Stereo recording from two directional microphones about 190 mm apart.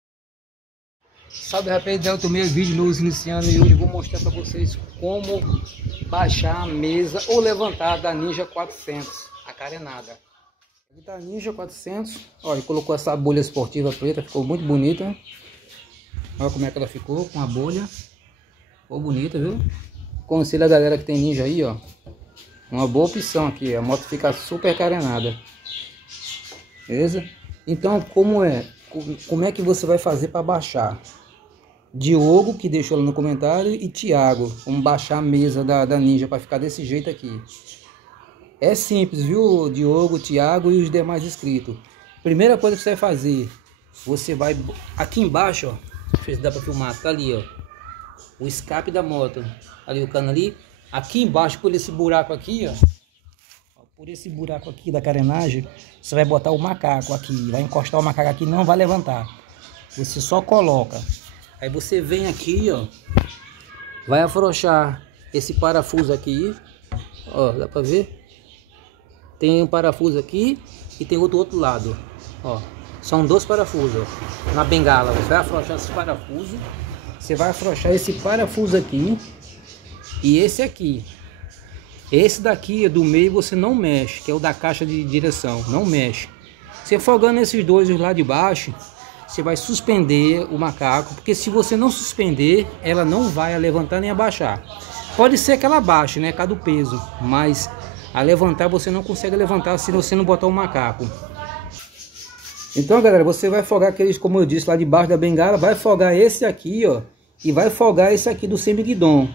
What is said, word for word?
Salve, rapidão, tomei vídeo novo iniciando e hoje vou mostrar para vocês como baixar a mesa ou levantar da Ninja quatrocentos, a carenada. Aqui tá a Ninja quatrocentos, olha, colocou essa bolha esportiva preta, ficou muito bonita. Olha como é que ela ficou com a bolha, ficou bonita, viu? Conselho a galera que tem Ninja aí, ó, uma boa opção aqui, a moto fica super carenada, beleza? Então, como é, como é que você vai fazer para baixar? Diogo, que deixou lá no comentário, e Thiago, como baixar a mesa da, da Ninja para ficar desse jeito aqui. É simples, viu, Diogo, Thiago e os demais inscritos. Primeira coisa que você vai fazer, você vai aqui embaixo, ó, deixa eu ver se dá para filmar, tá ali, ó, o escape da moto, ali o cano ali, aqui embaixo por esse buraco aqui, ó, por esse buraco aqui da carenagem, você vai botar o macaco aqui, vai encostar o macaco aqui, não vai levantar, você só coloca. Aí você vem aqui, ó, vai afrouxar esse parafuso aqui, ó, dá pra ver? Tem um parafuso aqui e tem outro outro lado, ó, são dois parafusos, ó, na bengala. Você vai afrouxar esse parafuso, você vai afrouxar esse parafuso aqui e esse aqui. Esse daqui do meio você não mexe, que é o da caixa de direção, não mexe. Você folgando esses dois lá de baixo, você vai suspender o macaco, porque se você não suspender, ela não vai a levantar nem abaixar. Pode ser que ela abaixe, né, cada peso, mas a levantar você não consegue levantar se você não botar o macaco. Então, galera, você vai folgar aqueles, como eu disse, lá debaixo da bengala, vai folgar esse aqui, ó, e vai folgar esse aqui do semi-guidon.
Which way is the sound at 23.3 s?
10° right (ahead or behind).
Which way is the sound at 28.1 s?
10° right (ahead or behind).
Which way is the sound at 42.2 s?
30° right (ahead or behind).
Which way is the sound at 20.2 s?
15° right (ahead or behind).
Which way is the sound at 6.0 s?
5° left (ahead or behind).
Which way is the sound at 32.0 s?
25° right (ahead or behind).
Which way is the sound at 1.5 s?
Centre (ahead or behind).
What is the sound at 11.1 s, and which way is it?
Speech, 15° right (ahead or behind).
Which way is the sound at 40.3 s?
30° right (ahead or behind).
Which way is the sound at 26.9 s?
15° right (ahead or behind).